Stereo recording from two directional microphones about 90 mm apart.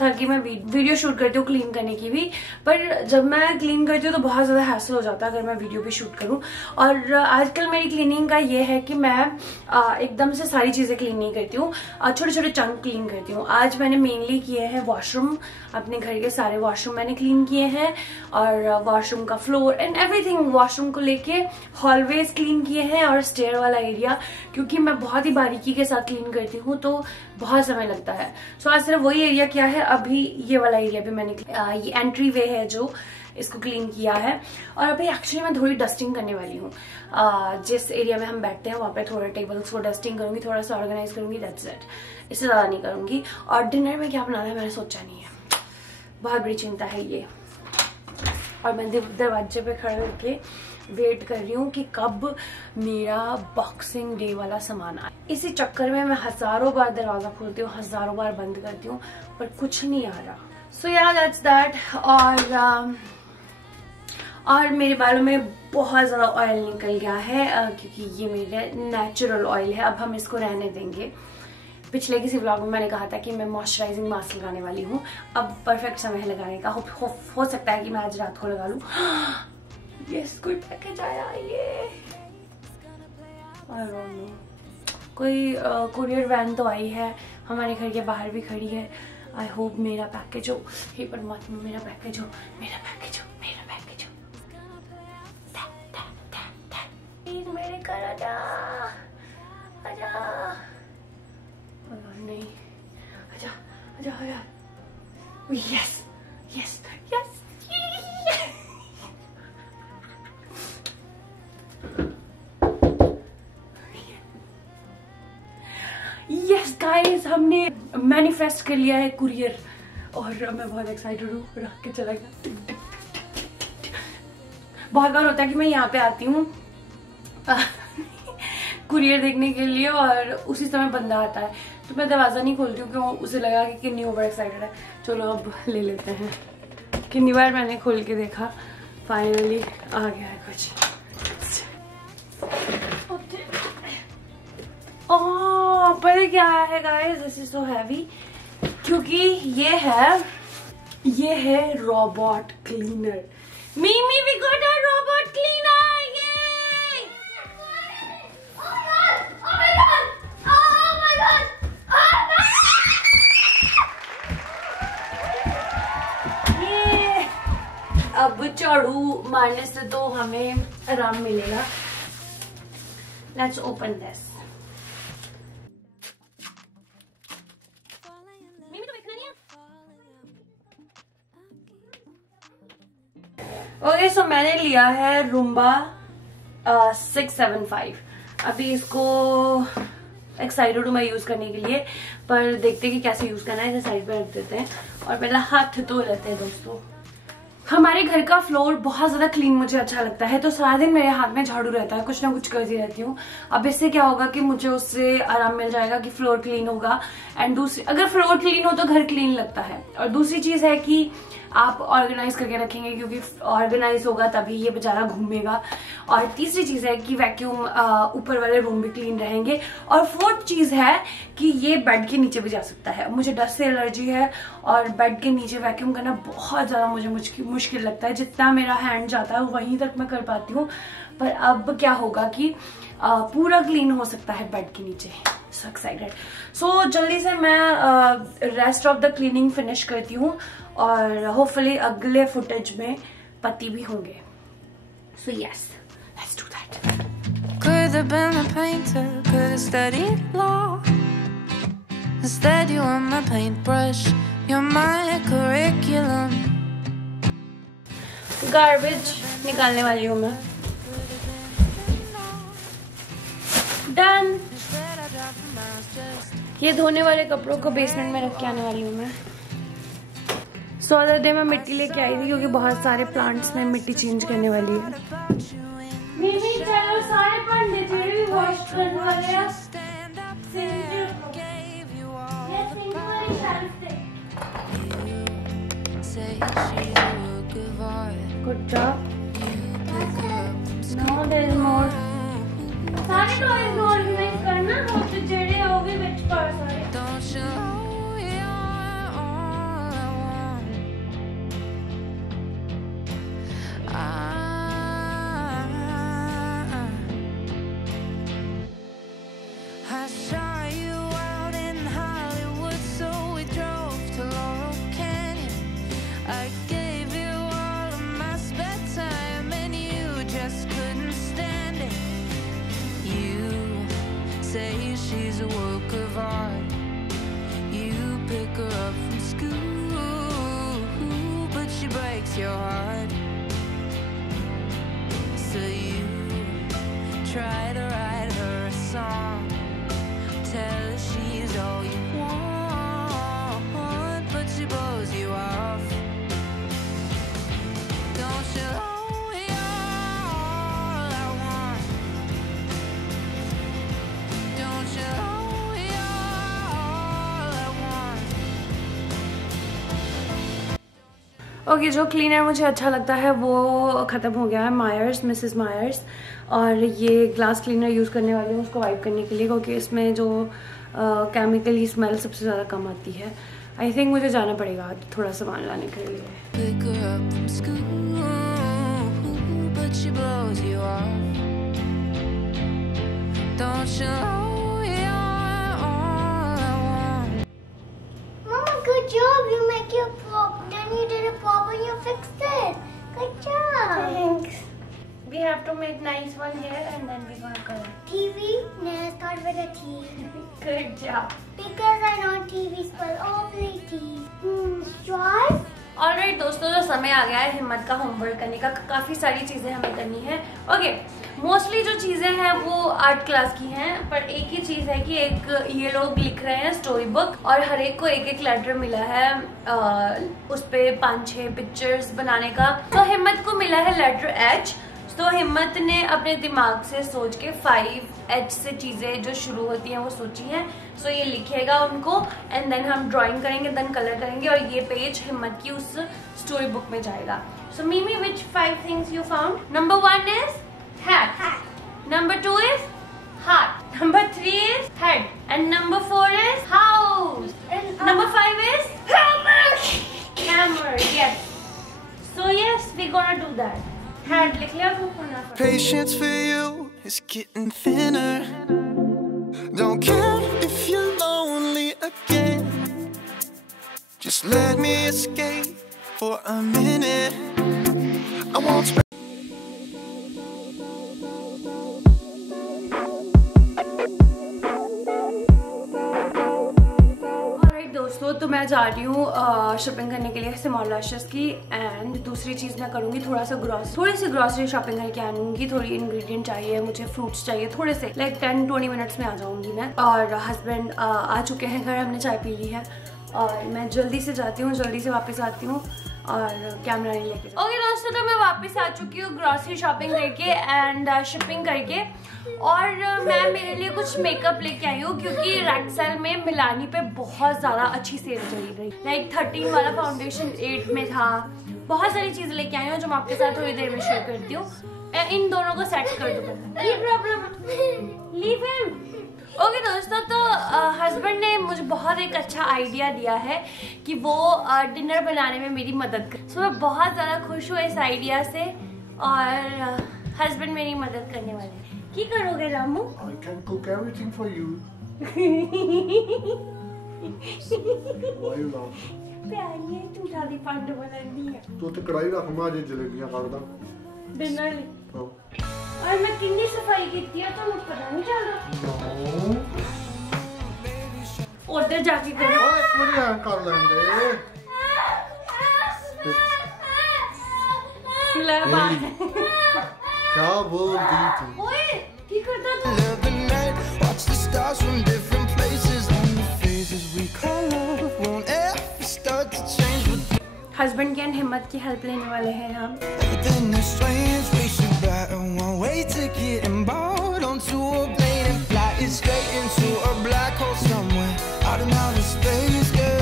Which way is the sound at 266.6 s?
20° right (ahead or behind).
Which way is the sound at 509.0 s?
Centre (ahead or behind).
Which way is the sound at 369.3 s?
5° left (ahead or behind).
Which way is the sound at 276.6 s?
20° right (ahead or behind).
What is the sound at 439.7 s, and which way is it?
A woman's voice, 15° left (ahead or behind).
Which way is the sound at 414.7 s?
15° left (ahead or behind).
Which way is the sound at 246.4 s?
15° right (ahead or behind).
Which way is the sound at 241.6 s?
20° right (ahead or behind).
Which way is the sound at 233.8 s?
20° left (ahead or behind).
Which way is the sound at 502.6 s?
Centre (ahead or behind).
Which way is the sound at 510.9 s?
Centre (ahead or behind).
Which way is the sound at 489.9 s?
Centre (ahead or behind).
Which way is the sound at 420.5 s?
10° left (ahead or behind).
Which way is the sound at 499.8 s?
10° left (ahead or behind).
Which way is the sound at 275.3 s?
20° right (ahead or behind).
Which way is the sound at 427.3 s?
Centre (ahead or behind).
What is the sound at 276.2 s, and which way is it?
A woman's voice, 40° right (ahead or behind).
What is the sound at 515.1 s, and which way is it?
A woman's voice, centre (ahead or behind).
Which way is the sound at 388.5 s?
20° right (ahead or behind).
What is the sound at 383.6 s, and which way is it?
Music, centre (ahead or behind).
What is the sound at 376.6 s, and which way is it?
Music, centre (ahead or behind).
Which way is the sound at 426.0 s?
15° left (ahead or behind).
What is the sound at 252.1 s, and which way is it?
Music, centre (ahead or behind).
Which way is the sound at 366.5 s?
10° left (ahead or behind).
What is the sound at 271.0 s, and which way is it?
A woman's voice, 30° right (ahead or behind).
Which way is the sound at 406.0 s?
10° left (ahead or behind).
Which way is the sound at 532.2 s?
20° left (ahead or behind).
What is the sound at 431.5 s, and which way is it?
A woman's voice, 15° left (ahead or behind).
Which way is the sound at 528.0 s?
15° right (ahead or behind).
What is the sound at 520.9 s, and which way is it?
A woman's voice, centre (ahead or behind).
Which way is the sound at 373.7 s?
5° left (ahead or behind).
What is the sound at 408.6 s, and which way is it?
A woman's voice, 15° left (ahead or behind).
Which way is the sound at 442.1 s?
15° left (ahead or behind).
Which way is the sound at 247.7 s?
Centre (ahead or behind).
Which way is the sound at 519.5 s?
Centre (ahead or behind).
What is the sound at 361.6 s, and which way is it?
A woman's voice, 5° left (ahead or behind).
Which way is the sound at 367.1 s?
10° left (ahead or behind).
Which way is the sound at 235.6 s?
20° left (ahead or behind).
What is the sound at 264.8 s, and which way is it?
Music, 15° right (ahead or behind).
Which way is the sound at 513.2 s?
15° left (ahead or behind).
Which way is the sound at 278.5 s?
25° right (ahead or behind).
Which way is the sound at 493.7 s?
15° right (ahead or behind).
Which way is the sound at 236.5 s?
20° right (ahead or behind).